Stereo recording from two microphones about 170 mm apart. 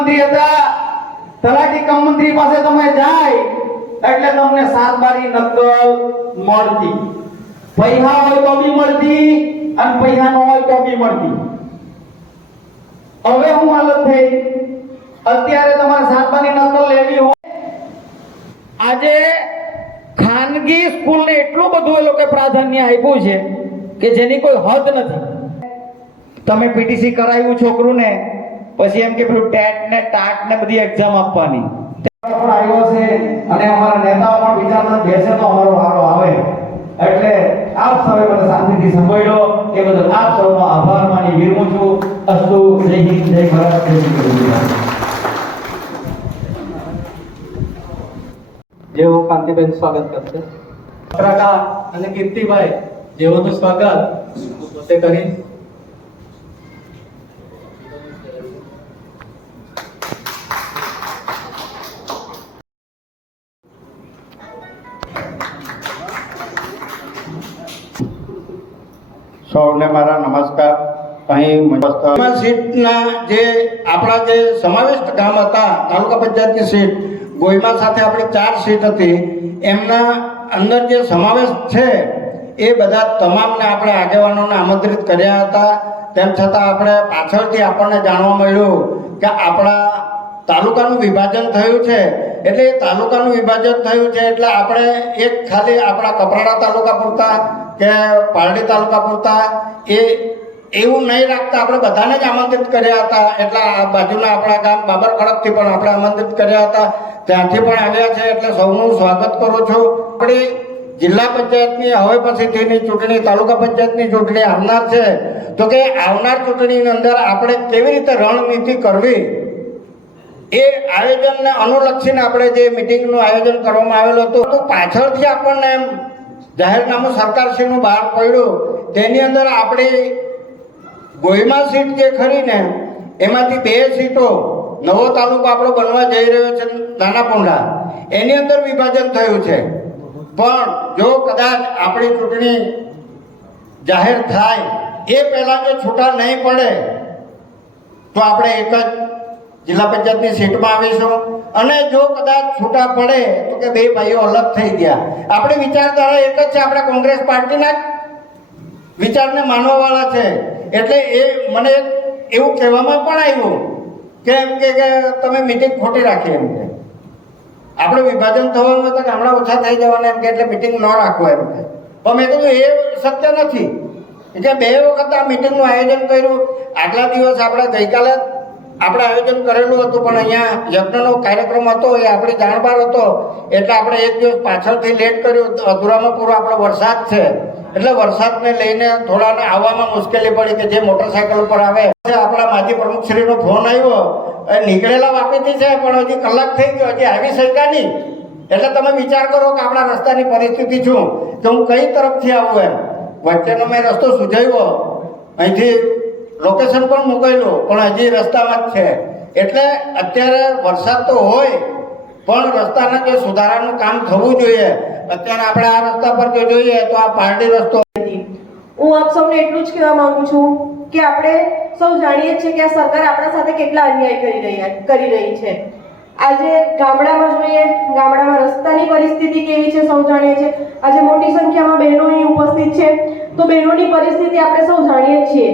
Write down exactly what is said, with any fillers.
મંત્રી હતા તલાટી કમ મંત્રી પાસે તમે જાય એટલે તમને સાત બારી નકલ મળતી, પૈસા હોય તો બી મળતી અને પૈસા ન હોય તો બી મળતી. હવે હું હાલત થઈ, અત્યારે તમારે સાત બારી નકલ લેવી હોય, આજે ખાનગી સ્કૂલને એટલું બધું એ લોકો પ્રાધાન્ય આપ્યું છે કે જેની કોઈ હદ નથી. તમે પીટીસી કરાવ્યું છોકરુંને, પછી એમ કે પેલું ટેટ ને ટાટ ને બધી એક્ઝામ આપવાની પણ આવ્યો છે અને અમારા નેતાઓ પણ વિચારતા બેસે તો અમારો વારો આવે. એટલે આપ સૌએ મને શાંતિથી સાંભળ્યો એ બદલ આપ સૌનો આભાર માની વિરમું છું. અસ્તુ. જય હિન્દ, જય ભારત, જય શ્રી કૃષ્ણ. જેઓ કાંતિબેન સ્વાગત કરશે, કાકા અને કીર્તિભાઈ જેઓનું સ્વાગત પોતે કરી. સૌને મારા નમસ્કાર. અહીં સીટના જે આપણા જે સમાવિષ્ટ ગામ હતા તાલુકા પંચાયતની સીટ ગોઈમા સાથે આપણી ચાર સીટ હતી, એમના અંદર જે સમાવેશ છે એ બધા તમામને આપણે આગેવાનોને આમંત્રિત કર્યા હતા. તેમ છતાં આપણે પાછળથી આપણને જાણવા મળ્યું કે આપણા તાલુકાનું વિભાજન થયું છે. એટલે એ તાલુકાનું વિભાજન થયું છે એટલે આપણે એક ખાલી આપણા કપરાડા તાલુકા પૂરતા કે પારડી તાલુકા પૂરતા એ એવું નહીં રાખતા આપણે બધાને જ આમંત્રિત કર્યા હતા. એટલે આ બાજુના આપણા ગામ બાબર ખડકથી પણ આપણે આમંત્રિત કર્યા હતા, ત્યાંથી પણ આવ્યા છે. એટલે સૌનું સ્વાગત કરું છું. આપણી જિલ્લા પંચાયતની હવે પછીથીની ચૂંટણી તાલુકા પંચાયતની ચૂંટણી આવનાર છે, તો કે આવનાર ચૂંટણીની અંદર આપણે કેવી રીતે રણનીતિ કરવી એ આયોજનને અનુલક્ષીને આપણે જે મિટિંગનું આયોજન કરવામાં આવેલું હતું. તો પાછળથી આપણને એમ જાહેરનામું સરકારશ્રીનું બહાર પડ્યું, તેની અંદર આપણી ગોઈમા સીટ જે ખરી ને એમાંથી બે સીટો નવો તાલુકો આપણો બનવા જઈ રહ્યો છે નાના પોંડા, એની અંદર વિભાજન થયું છે. પણ જો કદાચ આપણી ચૂંટણી જાહેર થાય એ પહેલાં જો છૂટા નહીં પડે તો આપણે એક જ જિલ્લા પંચાયતની સીટમાં આવીશું. અને જો કદાચ છૂટા પડે તો કે બે ભાઈઓ અલગ થઈ ગયા. આપણી વિચારધારા એક જ છે, આપણે કોંગ્રેસ પાર્ટીના જ વિચારને માનવાવાળા છે. એટલે એ મને એવું કહેવામાં પણ આવ્યું કે એમ કે તમે મિટિંગ ખોટી રાખી, એમ કે આપણે વિભાજન થવાનું તો ગામડા ઓછા થઈ જવાના, એમ કે એટલે મિટિંગ ન રાખવો એમ કે. પણ મેં કીધું એ શક્ય નથી કે બે વખત આ મિટિંગનું આયોજન કર્યું. આગલા દિવસ આપણે ગઈકાલે આપણે આયોજન કરેલું હતું, પણ અહીંયા યજ્ઞનો કાર્યક્રમ હતો એ આપણી જાણબાર હતો, એટલે આપણે એક દિવસ પાછળથી લેટ કર્યું. અધૂરામાં પૂરો આપણો વરસાદ છે, એટલે વરસાદને લઈને થોડાને આવવામાં મુશ્કેલી પડી કે જે મોટરસાયકલ ઉપર આવે. આપણા માજી પ્રમુખશ્રીનો ફોન આવ્યો, નીકળેલા વાપીથી છે પણ હજી કલાક થઈ ગયો, હજી આવી શક્યા નહીં. એટલે તમે વિચાર કરો કે આપણા રસ્તાની પરિસ્થિતિ શું, કે હું કઈ તરફથી આવું એમ. વચ્ચેનો મેં રસ્તો સુધાર્યો, અહીંથી લોકેશન પણ મોકલ્યું, પણ હજી રસ્તામાં જ છે. એટલે અત્યારે વરસાદ તો હોય પણ રસ્તાના જે સુધારાનું કામ થવું જોઈએ. અત્યારે આપણે આ રસ્તા પર જો જોઈએ તો આ પારડી રસ્તો. હું આપ સૌને એટલું જ કહેવા માંગુ છું કે આપણે સૌ જાણીએ છીએ કે આ સરકાર આપણા સાથે કેટલા અન્યાય કરી રહી કરી રહી છે. આજે ગામડામાં જોઈએ, ગામડામાં રસ્તાની પરિસ્થિતિ કેવી છે સૌ જાણીએ છીએ. આજે મોટી સંખ્યામાં બહેનો અહીં ઉપસ્થિત છે, તો બહેનોની પરિસ્થિતિ આપણે સૌ જાણીએ છીએ.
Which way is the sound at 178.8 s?
90° left.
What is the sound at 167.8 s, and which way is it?
A man's voice, 60° left (ahead or behind).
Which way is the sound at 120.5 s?
65° left (ahead or behind).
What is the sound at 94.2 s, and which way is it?
Speech, 55° left (ahead or behind).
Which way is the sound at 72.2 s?
75° left (ahead or behind).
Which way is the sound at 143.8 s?
65° left (ahead or behind).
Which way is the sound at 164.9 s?
60° left (ahead or behind).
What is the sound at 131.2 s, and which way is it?
A man's voice, 70° left (ahead or behind).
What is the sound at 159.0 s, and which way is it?
A man's voice, 60° left (ahead or behind).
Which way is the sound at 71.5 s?
Centre (ahead or behind).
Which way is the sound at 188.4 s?
60° left (ahead or behind).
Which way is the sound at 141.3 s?
70° left (ahead or behind).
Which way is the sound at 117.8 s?
65° left (ahead or behind).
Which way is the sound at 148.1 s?
55° left (ahead or behind).